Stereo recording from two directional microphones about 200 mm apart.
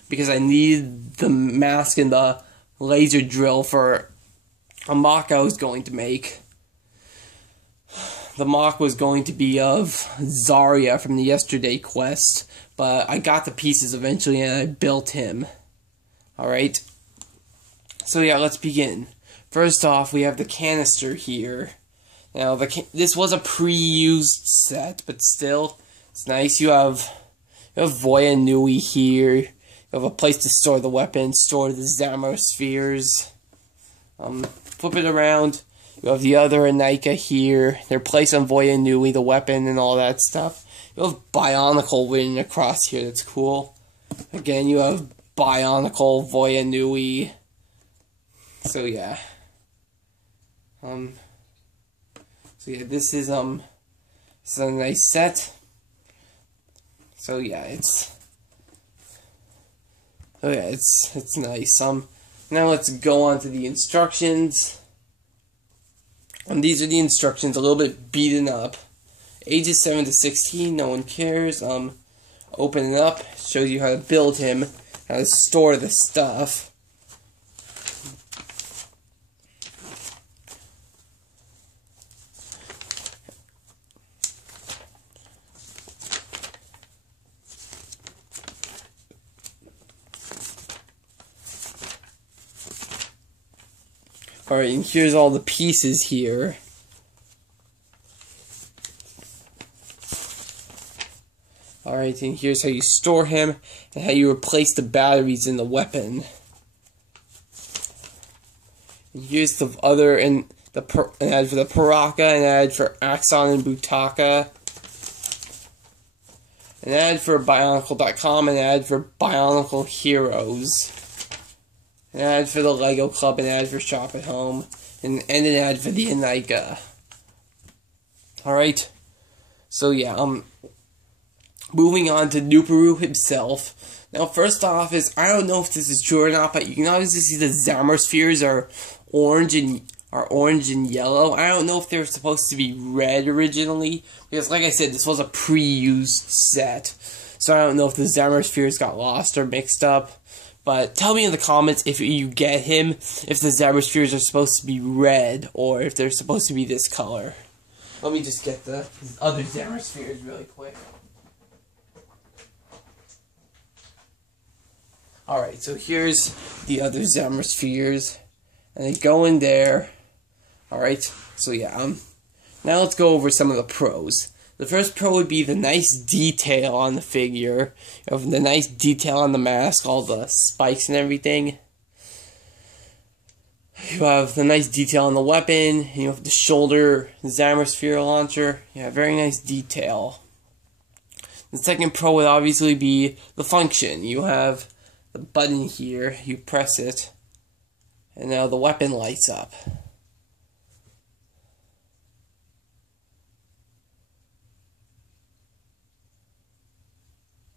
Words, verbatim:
because I need the mask and the laser drill for a mock I was going to make. The mock was going to be of Zarya from the Yesterday quest, but I got the pieces eventually and I built him. Alright? So yeah, let's begin. First off, we have the canister here. Now, the can this was a pre-used set, but still, it's nice. You have, you have Voya Nui here. You have a place to store the weapon, store the Zamor spheres. Um, flip it around. You have the other Anika here. Their place on Voya Nui, the weapon and all that stuff. You have Bionicle running across here. That's cool. Again, you have Bionicle, Voya Nui. So yeah. Um. So yeah, this is um. This is a nice set. So yeah, it's. Oh yeah, it's it's nice. Um. Now let's go on to the instructions. And these are the instructions, a little bit beaten up. Ages seven to sixteen, no one cares. Um, open it up, shows you how to build him, how to store the stuff. Alright, and here's all the pieces here. Alright, and here's how you store him, and how you replace the batteries in the weapon. And here's the other, and the per, and add for the Paraka, and add for Axon and Butaka. And add for Bionicle dot com, and add for Bionicle Heroes. An ad for the Lego Club, an ad for Shop at Home, and, and an ad for the Anika. Alright, so yeah, um, moving on to Nuparu himself. Now, first off is, I don't know if this is true or not, but you can obviously see the Zamor spheres are orange and are orange and yellow. I don't know if they were supposed to be red originally, because like I said, this was a pre-used set. So I don't know if the Zamor spheres got lost or mixed up. But tell me in the comments if you get him, if the Zamor spheres are supposed to be red, or if they're supposed to be this color. Let me just get the other Zamor spheres really quick. Alright, so here's the other Zamor spheres. And they go in there. Alright, so yeah, um, now let's go over some of the pros. The first pro would be the nice detail on the figure, of the nice detail on the mask, all the spikes and everything. You have the nice detail on the weapon, and you have the shoulder Zamor sphere launcher. Yeah, very nice detail. The second pro would obviously be the function. You have the button here, you press it, and now the weapon lights up.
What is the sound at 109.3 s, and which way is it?
Speech, 35° right (ahead or behind).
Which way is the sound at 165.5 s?
Centre (ahead or behind).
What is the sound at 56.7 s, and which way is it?
Speech, 40° right (ahead or behind).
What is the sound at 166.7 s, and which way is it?
Speech, 35° right (ahead or behind).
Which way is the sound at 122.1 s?
40° right (ahead or behind).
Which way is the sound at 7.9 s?
35° right (ahead or behind).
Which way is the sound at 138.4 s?
45° right (ahead or behind).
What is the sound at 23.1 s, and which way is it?
Speech, 30° right (ahead or behind).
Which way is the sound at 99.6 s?
35° right (ahead or behind).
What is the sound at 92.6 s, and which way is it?
Shuffling cards, 25° right (ahead or behind).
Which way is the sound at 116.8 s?
35° right (ahead or behind).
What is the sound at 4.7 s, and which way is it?
Speech, 35° right (ahead or behind).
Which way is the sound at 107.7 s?
35° right (ahead or behind).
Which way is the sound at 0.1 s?
45° right (ahead or behind).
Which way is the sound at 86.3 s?
25° right (ahead or behind).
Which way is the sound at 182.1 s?
40° right (ahead or behind).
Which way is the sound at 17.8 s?
30° right (ahead or behind).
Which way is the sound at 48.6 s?
35° right (ahead or behind).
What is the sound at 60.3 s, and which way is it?
Speech, 40° right (ahead or behind).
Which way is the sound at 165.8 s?
15° right (ahead or behind).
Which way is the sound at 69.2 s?
35° right (ahead or behind).